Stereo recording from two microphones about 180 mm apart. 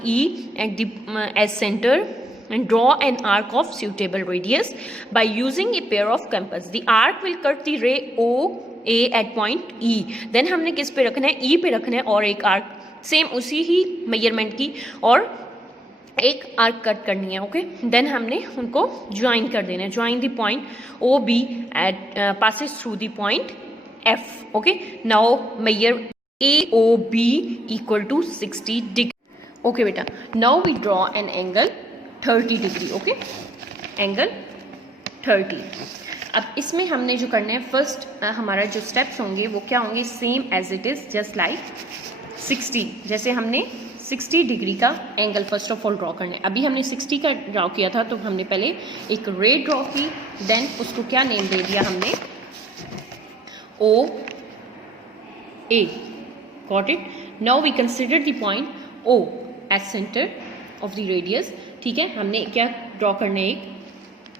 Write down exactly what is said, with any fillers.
E at the, uh, as center, and draw an arc of suitable radius by using a pair of compass. The arc will cut the ray O A at point E. Then हमने किस पे रखना है? E पे रखना है और एक आर्क सेम उसी ही मेजरमेंट की और एक आर्क कट करनी है. ओके, देन हमने उनको ज्वाइन कर देना है. Join the point O B at uh, passes through the point F. Okay, now measure A O B equal to sixty degree. Okay beta, now we draw an angle thirty degree. Okay, angle thirty. अब इसमें हमने जो करना है, first हमारा जो steps होंगे वो क्या होंगे? Same as it is, just like sixty. जैसे हमने सिक्सटी डिग्री का angle first of all draw करना है. अभी हमने सिक्सटी का ड्रॉ किया था तो हमने पहले एक रे ड्रॉ की, देन उसको क्या नेम दे दिया हमने? ओ ए. Got it? Now we consider the point O as centre of the radius. ठीक है, हमने क्या ड्रॉ करना है? एक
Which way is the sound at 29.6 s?
10° left (ahead or behind).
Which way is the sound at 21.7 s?
10° left (ahead or behind).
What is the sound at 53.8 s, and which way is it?
A woman's voice, 30° right (ahead or behind).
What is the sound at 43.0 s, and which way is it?
A woman's voice, 15° right (ahead or behind).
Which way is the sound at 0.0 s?
5° left (ahead or behind).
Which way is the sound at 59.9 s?
25° right (ahead or behind).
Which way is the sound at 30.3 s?
25° right (ahead or behind).